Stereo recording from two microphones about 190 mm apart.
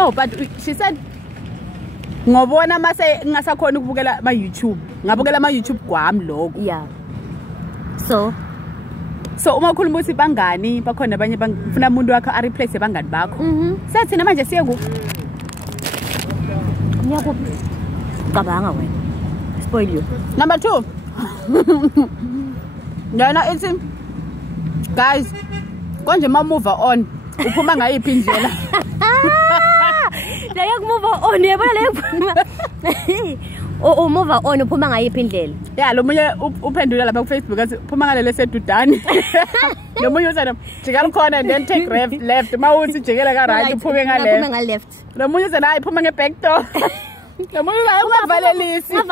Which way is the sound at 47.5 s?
25° left (ahead or behind).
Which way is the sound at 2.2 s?
15° left (ahead or behind).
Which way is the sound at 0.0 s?
15° left (ahead or behind).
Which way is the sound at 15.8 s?
45° right (ahead or behind).